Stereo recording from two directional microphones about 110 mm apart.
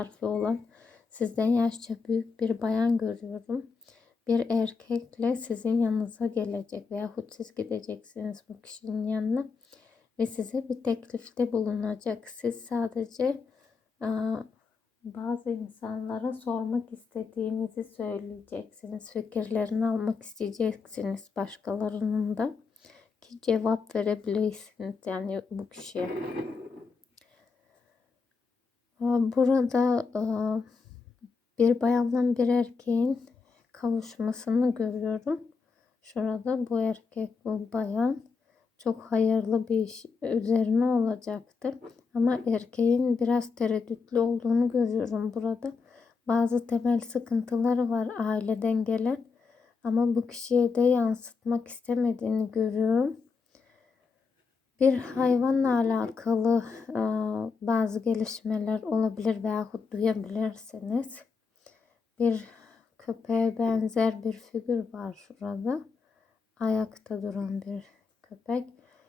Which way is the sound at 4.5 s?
10° left (ahead or behind).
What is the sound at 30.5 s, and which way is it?
Speech, centre (ahead or behind).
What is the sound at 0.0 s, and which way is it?
A woman's voice, 10° left (ahead or behind).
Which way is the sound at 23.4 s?
5° left (ahead or behind).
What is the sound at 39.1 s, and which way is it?
Speech, 10° left (ahead or behind).